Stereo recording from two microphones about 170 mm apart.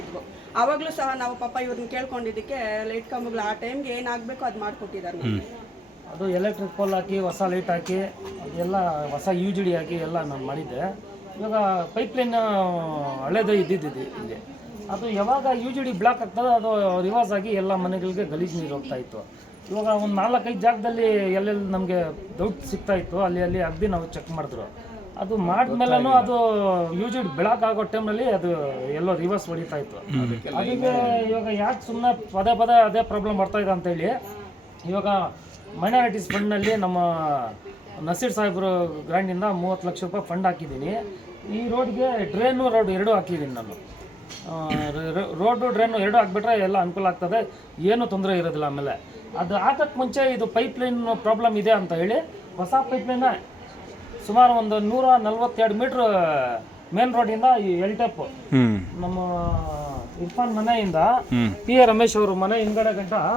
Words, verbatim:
ಆವಾಗಲೂ ಸಹ ನಾವು ಪಾಪ ಇವ್ರನ್ನ ಕೇಳ್ಕೊಂಡಿದ್ದಕ್ಕೆ ಲೈಟ್ ಕಂಬಗಳು ಆ ಟೈಮ್ಗೆ ಏನಾಗಬೇಕು ಅದು ಮಾಡಿಕೊಟ್ಟಿದ್ದಾರೆ ನಮಗೆ. ಅದು ಎಲೆಕ್ಟ್ರಿಕ್ ಪೋಲ್ ಹಾಕಿ ಹೊಸ ಲೈಟ್ ಹಾಕಿ ಎಲ್ಲ ಹೊಸ ಯು ಜಿ ಡಿ ಹಾಕಿ ಎಲ್ಲ ನಾನು ಮಾಡಿದ್ದೆ. ಇವಾಗ ಪೈಪ್ಲೈನ್ ಹಳೇದು ಇದ್ದಿದ್ದು ಇದೆ, ಅದು ಯಾವಾಗ ಯು ಜಿ ಡಿ ಬ್ಲಾಕ್ ಆಗ್ತದೆ ಅದು ರಿವರ್ಸ್ ಆಗಿ ಎಲ್ಲ ಮನೆಗಳಿಗೆ ಗಲೀಜು ನೀರು ಹೋಗ್ತಾ ಇತ್ತು. ಇವಾಗ ಒಂದು ನಾಲ್ಕೈದು ಜಾಗದಲ್ಲಿ ಎಲ್ಲೆಲ್ಲಿ ನಮಗೆ ಡೌಟ್ ಸಿಗ್ತಾ ಇತ್ತು ಅಲ್ಲಿ ಅಲ್ಲಿ ಅಗ್ದಿ ನಾವು ಚೆಕ್ ಮಾಡಿದ್ರು. ಅದು ಮಾಡಿದ್ಮೇಲೂ ಅದು ಯು ಜಿ ಡಿ ಬೆಳಕು ಆಗೋ ಟೈಮ್ನಲ್ಲಿ ಅದು ಎಲ್ಲೋ ರಿವರ್ಸ್ ಹೊಡಿತಾ ಇತ್ತು. ಅದಕ್ಕೆ ಇವಾಗ ಯಾಕೆ ಸುಮ್ಮನೆ ಪದೇ ಪದೇ ಅದೇ ಪ್ರಾಬ್ಲಮ್ ಬರ್ತಾ ಇದೆ ಅಂತೇಳಿ ಇವಾಗ ಮೈನಾರಿಟೀಸ್ ಫಂಡ್ನಲ್ಲಿ ನಮ್ಮ ನಸೀರ್ ಸಾಹೇಬ್ರು ಗ್ರ್ಯಾಂಡಿಂದ ಮೂವತ್ತು ಲಕ್ಷ ರೂಪಾಯಿ ಫಂಡ್ ಹಾಕಿದ್ದೀನಿ. ಈ ರೋಡ್ಗೆ ಡ್ರೈನು ರೋಡ್ ಎರಡೂ ಹಾಕಿದ್ದೀನಿ ನಾನು. ರೋಡು ಡ್ರೈನು ಎರಡೂ ಹಾಕ್ಬಿಟ್ರೆ ಎಲ್ಲ ಅನುಕೂಲ ಆಗ್ತದೆ, ಏನೂ ತೊಂದರೆ ಇರೋದಿಲ್ಲ. ಆಮೇಲೆ ಅದು ಹಾಕೋಕ್ಕೆ ಮುಂಚೆ ಇದು ಪೈಪ್ಲೈನ್ ಪ್ರಾಬ್ಲಮ್ ಇದೆ ಅಂತ ಹೇಳಿ ಹೊಸ ಪೈಪ್ಲೈನ ಸುಮಾರು ಒಂದು ನೂರ ನಲ್ವತ್ತೆರಡು ಮೀಟ್ರ್ ಮೇನ್ ರೋಡಿಂದ ಈ ಎಲ್ ಟೆಪ್ ನಮ್ಮ ಇರ್ಫಾನ್ ಮನೆಯಿಂದ ಪಿ ಎ ರಮೇಶ್ ಅವರು ಮನೆ ಹಿಂಗಡೆ ಗಂಟ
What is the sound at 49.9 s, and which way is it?
A man's voice, 5° right (ahead or behind).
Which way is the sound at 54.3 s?
Centre (ahead or behind).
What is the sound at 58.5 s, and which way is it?
Speech, 15° left (ahead or behind).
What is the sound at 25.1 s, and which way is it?
A man's voice, centre (ahead or behind).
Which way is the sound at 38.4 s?
Centre (ahead or behind).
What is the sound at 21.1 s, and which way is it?
A man's voice, centre (ahead or behind).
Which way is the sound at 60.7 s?
Centre (ahead or behind).